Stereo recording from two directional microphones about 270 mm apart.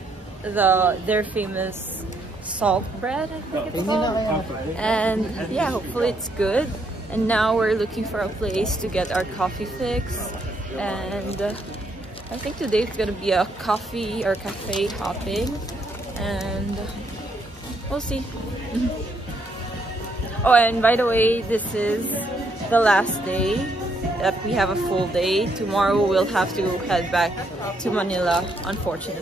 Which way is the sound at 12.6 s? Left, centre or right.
Centre.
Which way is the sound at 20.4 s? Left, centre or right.
Centre.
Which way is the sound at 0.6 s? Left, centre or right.
Centre.